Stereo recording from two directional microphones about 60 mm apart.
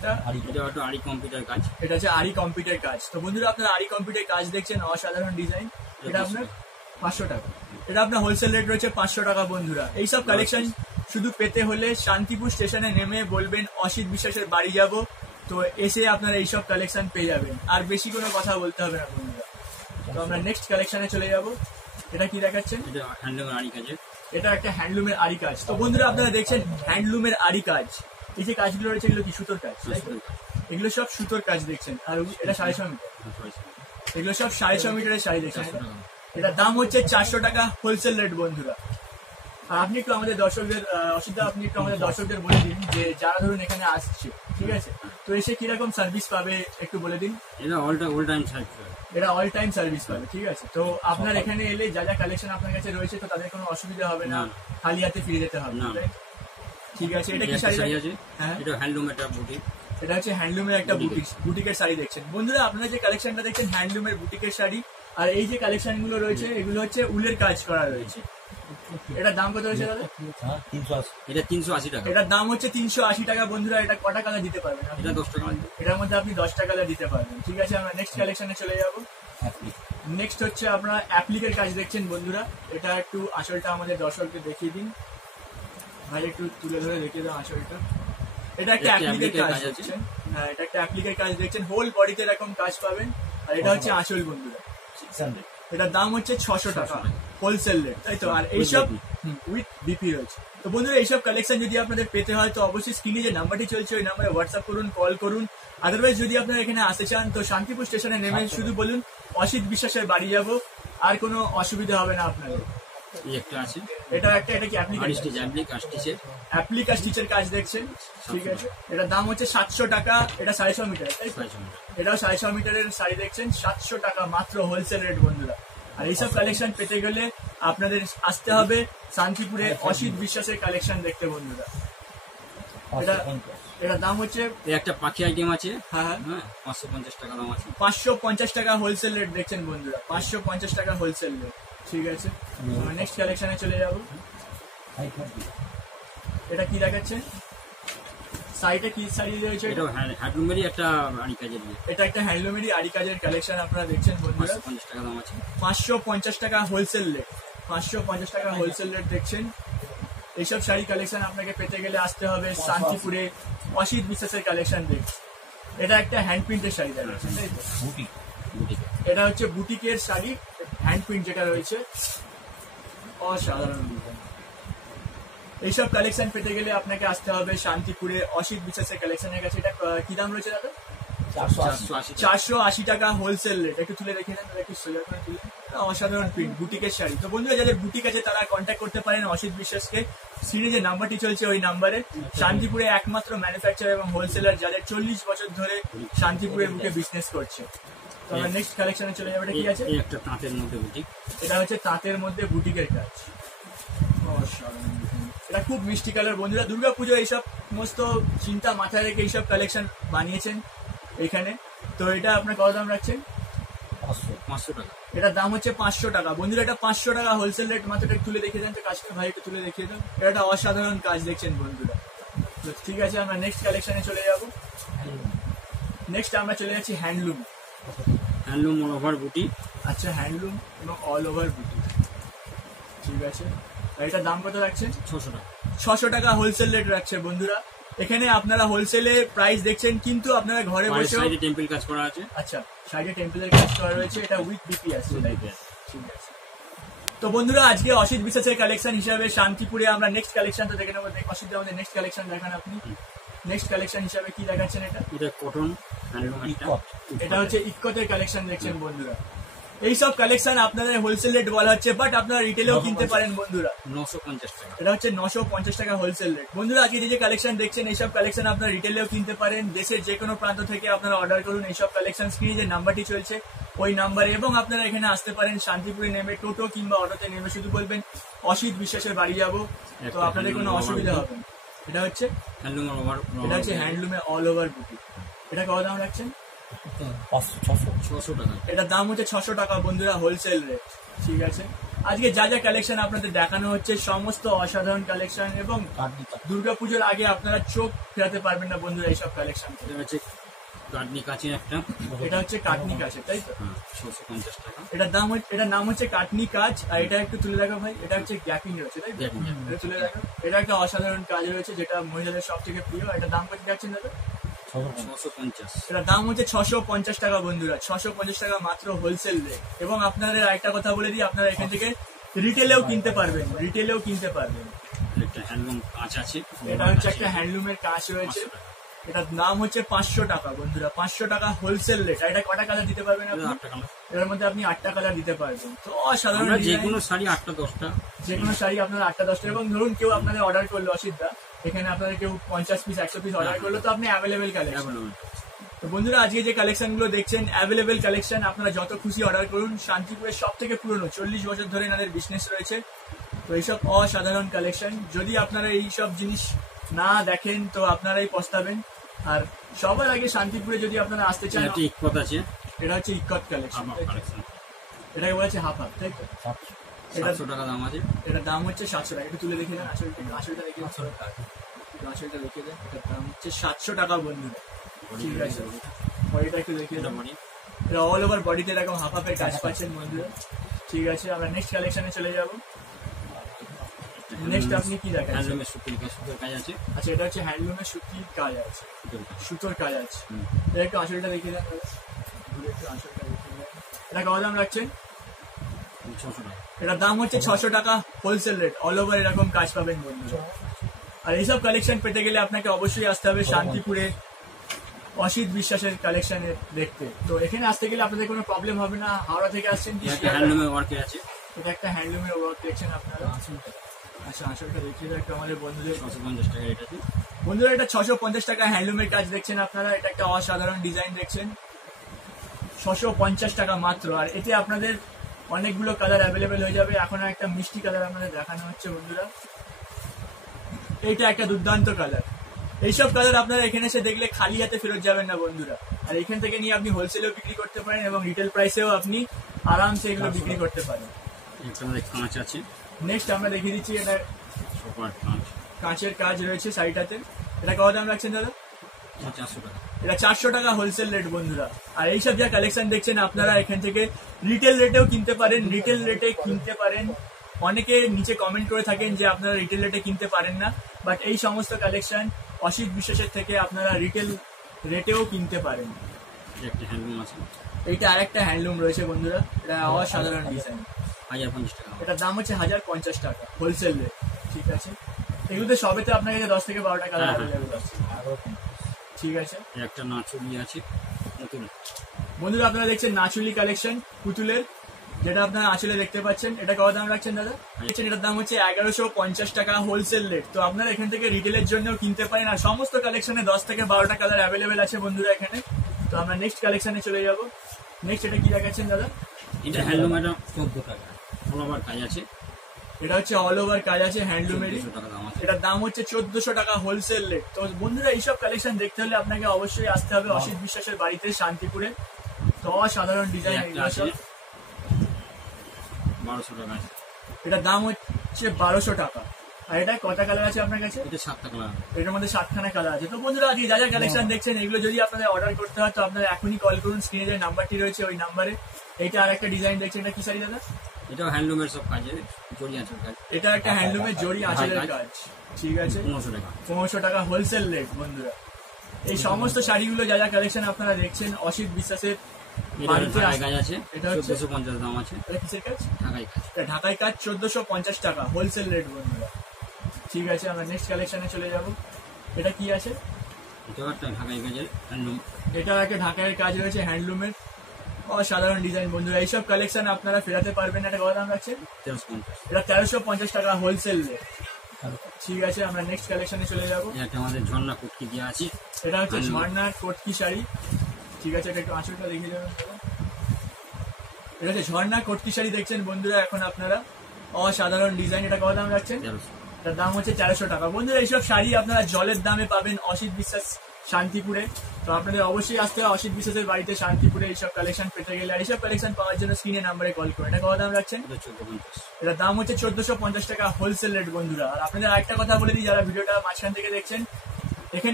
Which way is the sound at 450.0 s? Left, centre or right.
Left.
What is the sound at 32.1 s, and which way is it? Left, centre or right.
Speech, left.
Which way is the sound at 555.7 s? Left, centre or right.
Left.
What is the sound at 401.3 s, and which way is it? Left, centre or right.
Speech, left.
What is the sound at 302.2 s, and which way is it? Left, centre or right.
A man's voice, left.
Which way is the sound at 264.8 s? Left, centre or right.
Left.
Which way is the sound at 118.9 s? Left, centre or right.
Left.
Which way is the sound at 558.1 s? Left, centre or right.
Left.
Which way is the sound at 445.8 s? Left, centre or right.
Left.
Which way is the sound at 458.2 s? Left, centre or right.
Left.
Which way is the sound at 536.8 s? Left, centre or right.
Left.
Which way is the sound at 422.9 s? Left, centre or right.
Left.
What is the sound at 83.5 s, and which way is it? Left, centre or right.
Speech, left.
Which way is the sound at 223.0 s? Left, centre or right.
Left.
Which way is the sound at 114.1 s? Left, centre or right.
Left.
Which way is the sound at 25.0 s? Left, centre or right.
Left.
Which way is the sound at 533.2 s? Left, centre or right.
Left.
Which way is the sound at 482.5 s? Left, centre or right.
Left.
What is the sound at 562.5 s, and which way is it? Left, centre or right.
A man's voice, left.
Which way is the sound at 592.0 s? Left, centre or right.
Left.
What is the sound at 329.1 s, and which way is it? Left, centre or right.
A man's voice, left.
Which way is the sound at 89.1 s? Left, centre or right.
Left.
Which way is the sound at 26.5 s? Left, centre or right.
Left.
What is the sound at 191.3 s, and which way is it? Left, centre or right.
A man's voice, left.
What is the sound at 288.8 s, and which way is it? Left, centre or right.
A man's voice, left.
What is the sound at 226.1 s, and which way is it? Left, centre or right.
A man's voice, left.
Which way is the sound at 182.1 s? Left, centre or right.
Left.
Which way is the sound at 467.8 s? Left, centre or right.
Left.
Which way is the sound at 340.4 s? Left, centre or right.
Left.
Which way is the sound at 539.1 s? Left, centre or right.
Left.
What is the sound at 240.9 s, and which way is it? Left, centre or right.
Speech, centre.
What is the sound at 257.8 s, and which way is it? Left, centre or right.
Speech, left.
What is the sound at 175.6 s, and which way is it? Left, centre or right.
A man's voice, left.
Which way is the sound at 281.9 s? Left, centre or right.
Left.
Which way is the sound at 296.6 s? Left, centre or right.
Left.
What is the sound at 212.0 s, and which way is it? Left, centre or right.
A man's voice, left.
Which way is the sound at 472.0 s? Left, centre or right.
Left.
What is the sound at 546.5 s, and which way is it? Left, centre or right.
A man's voice, left.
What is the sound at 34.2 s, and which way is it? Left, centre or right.
A man's voice, left.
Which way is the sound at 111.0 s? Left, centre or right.
Left.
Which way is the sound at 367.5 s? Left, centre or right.
Centre.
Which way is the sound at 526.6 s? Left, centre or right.
Left.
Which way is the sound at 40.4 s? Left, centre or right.
Left.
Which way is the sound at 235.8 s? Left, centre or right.
Left.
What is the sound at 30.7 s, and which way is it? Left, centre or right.
A man's voice, left.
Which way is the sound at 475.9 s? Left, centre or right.
Left.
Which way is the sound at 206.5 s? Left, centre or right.
Left.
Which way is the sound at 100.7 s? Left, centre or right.
Left.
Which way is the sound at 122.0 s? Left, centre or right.
Left.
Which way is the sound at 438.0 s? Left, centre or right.
Left.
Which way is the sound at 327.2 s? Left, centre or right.
Left.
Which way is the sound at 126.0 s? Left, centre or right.
Left.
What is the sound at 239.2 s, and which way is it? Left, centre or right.
A man's voice, left.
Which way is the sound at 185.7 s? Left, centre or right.
Left.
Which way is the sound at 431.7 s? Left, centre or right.
Left.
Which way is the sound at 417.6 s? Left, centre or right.
Left.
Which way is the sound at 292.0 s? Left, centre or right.
Left.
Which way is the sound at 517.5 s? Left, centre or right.
Left.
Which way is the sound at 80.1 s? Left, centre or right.
Left.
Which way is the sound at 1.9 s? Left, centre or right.
Left.